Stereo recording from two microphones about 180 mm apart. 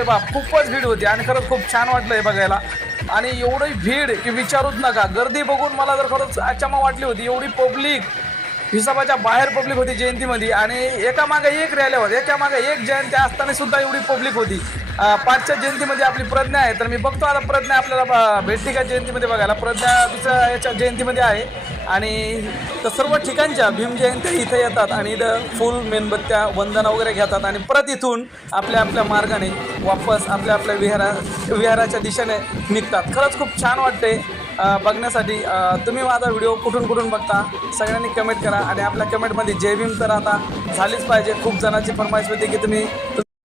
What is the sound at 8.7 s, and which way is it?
A man's voice, centre (ahead or behind).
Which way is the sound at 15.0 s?
Centre (ahead or behind).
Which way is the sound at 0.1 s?
Centre (ahead or behind).